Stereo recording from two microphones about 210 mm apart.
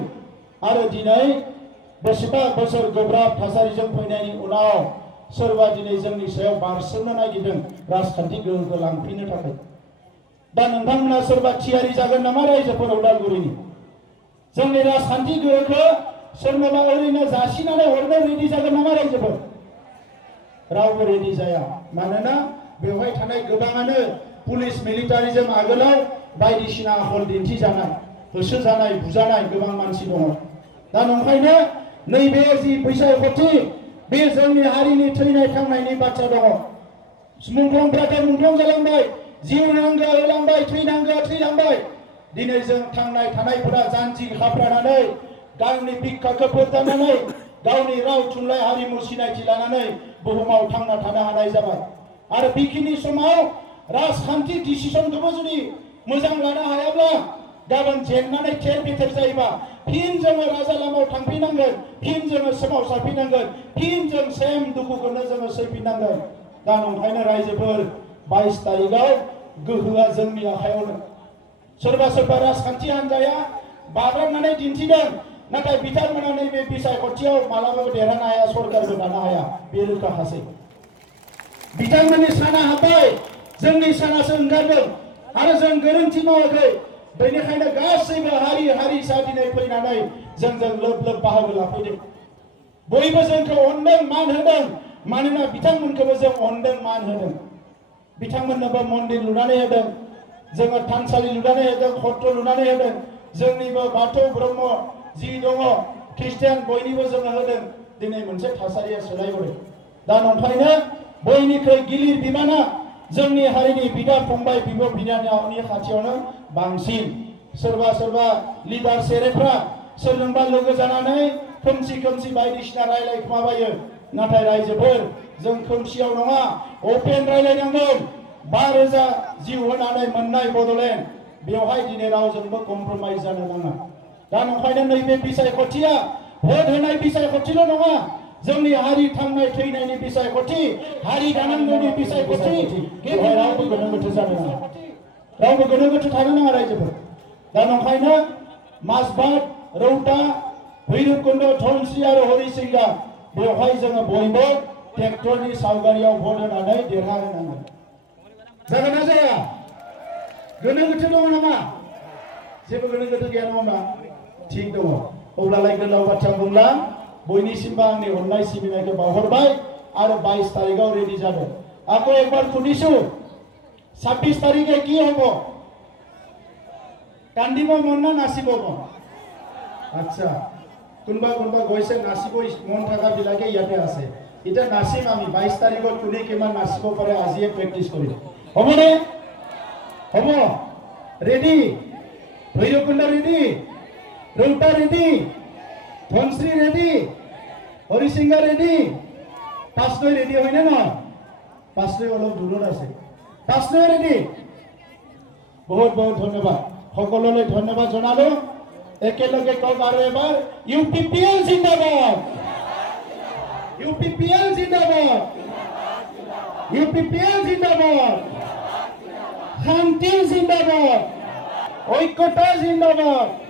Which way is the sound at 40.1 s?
55° right (ahead or behind).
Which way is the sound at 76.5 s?
30° right (ahead or behind).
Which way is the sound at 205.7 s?
35° right (ahead or behind).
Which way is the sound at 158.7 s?
55° right (ahead or behind).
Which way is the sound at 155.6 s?
35° right (ahead or behind).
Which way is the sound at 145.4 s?
35° right (ahead or behind).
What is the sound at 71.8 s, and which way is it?
Speech, 30° right (ahead or behind).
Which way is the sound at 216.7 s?
50° right (ahead or behind).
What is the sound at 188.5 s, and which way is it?
A man's voice, 30° right (ahead or behind).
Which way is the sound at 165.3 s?
50° right (ahead or behind).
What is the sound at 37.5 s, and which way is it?
A man's voice, 50° right (ahead or behind).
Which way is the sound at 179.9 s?
55° right (ahead or behind).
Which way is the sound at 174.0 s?
30° right (ahead or behind).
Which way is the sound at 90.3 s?
30° right (ahead or behind).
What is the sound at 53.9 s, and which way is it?
A man's voice, 30° right (ahead or behind).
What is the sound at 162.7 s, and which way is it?
A man's voice, 55° right (ahead or behind).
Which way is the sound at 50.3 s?
35° right (ahead or behind).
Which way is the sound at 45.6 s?
30° right (ahead or behind).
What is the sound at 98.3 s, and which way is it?
Speech, 30° right (ahead or behind).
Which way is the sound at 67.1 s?
35° right (ahead or behind).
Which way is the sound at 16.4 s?
35° right (ahead or behind).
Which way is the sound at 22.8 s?
55° right (ahead or behind).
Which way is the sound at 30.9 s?
50° right (ahead or behind).